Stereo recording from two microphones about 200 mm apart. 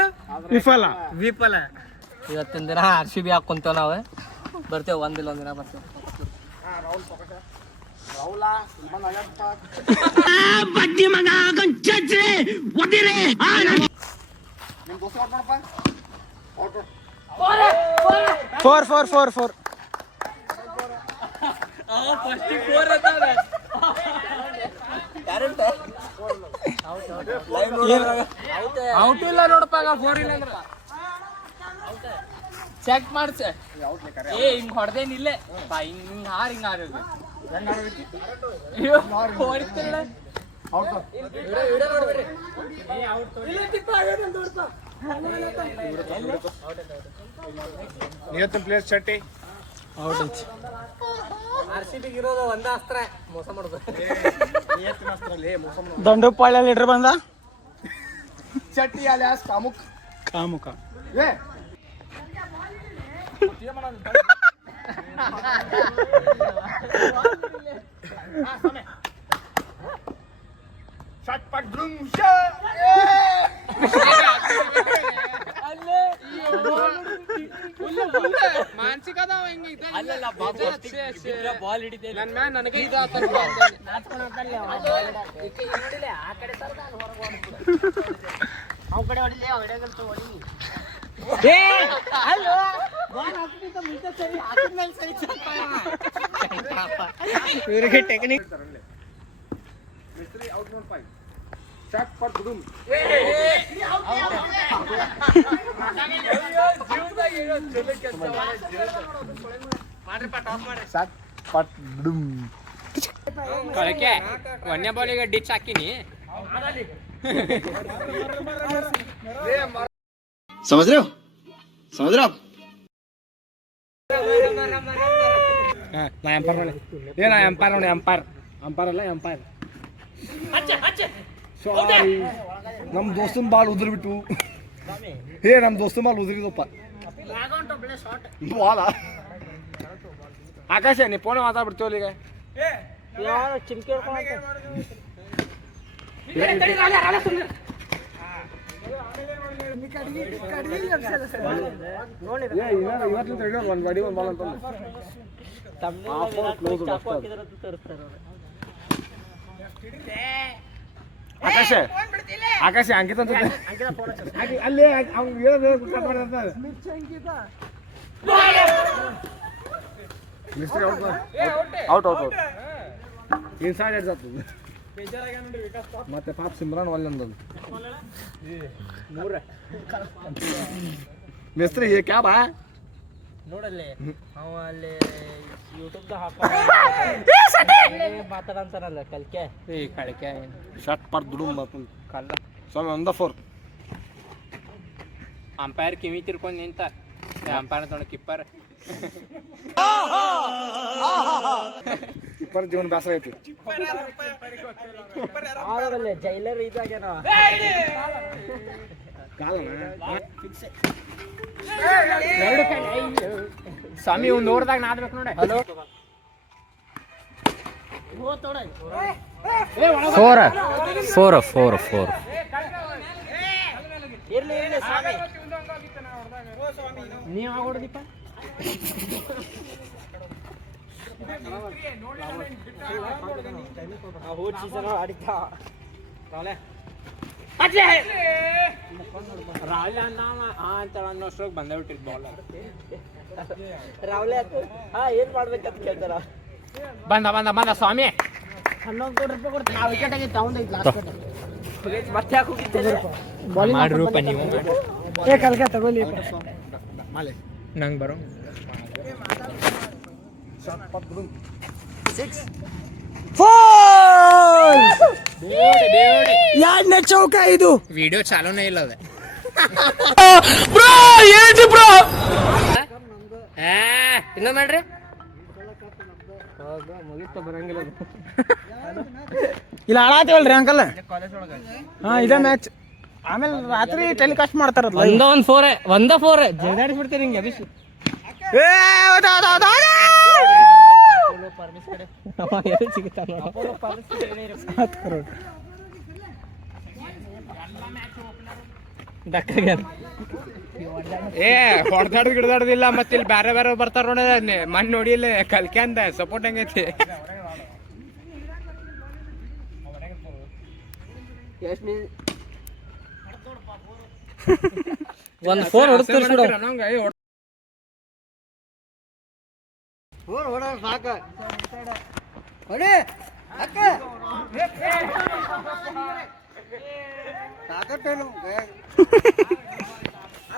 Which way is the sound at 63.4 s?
10° left (ahead or behind).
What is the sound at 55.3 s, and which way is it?
Speech, 60° left (ahead or behind).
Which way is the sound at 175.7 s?
45° left (ahead or behind).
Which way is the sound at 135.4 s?
55° left (ahead or behind).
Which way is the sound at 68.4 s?
5° left (ahead or behind).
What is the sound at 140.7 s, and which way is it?
Speech, 35° left (ahead or behind).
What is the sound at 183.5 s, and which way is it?
Speech, 30° right (ahead or behind).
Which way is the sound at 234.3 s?
35° right (ahead or behind).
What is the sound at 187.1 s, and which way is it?
Speech, 10° left (ahead or behind).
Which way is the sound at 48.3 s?
60° left (ahead or behind).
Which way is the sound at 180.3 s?
70° left (ahead or behind).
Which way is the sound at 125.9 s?
60° left (ahead or behind).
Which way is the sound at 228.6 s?
45° left (ahead or behind).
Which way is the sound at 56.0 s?
15° left (ahead or behind).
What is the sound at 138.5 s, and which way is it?
Speech, 40° left (ahead or behind).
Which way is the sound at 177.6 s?
20° right (ahead or behind).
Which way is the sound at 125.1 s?
40° right (ahead or behind).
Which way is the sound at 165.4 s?
50° left (ahead or behind).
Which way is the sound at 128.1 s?
35° left (ahead or behind).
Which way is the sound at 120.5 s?
Centre (ahead or behind).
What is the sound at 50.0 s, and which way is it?
Speech, 15° left (ahead or behind).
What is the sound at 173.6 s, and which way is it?
Speech, 50° left (ahead or behind).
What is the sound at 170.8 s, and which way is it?
Speech, 60° left (ahead or behind).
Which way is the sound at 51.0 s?
60° left (ahead or behind).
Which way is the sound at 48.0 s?
40° left (ahead or behind).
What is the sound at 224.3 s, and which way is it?
Speech, 30° right (ahead or behind).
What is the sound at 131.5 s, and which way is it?
A man's voice, 40° left (ahead or behind).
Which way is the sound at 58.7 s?
30° left (ahead or behind).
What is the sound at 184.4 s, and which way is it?
Speech, 50° right (ahead or behind).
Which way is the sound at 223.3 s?
60° left (ahead or behind).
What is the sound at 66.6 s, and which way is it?
Speech, 5° left (ahead or behind).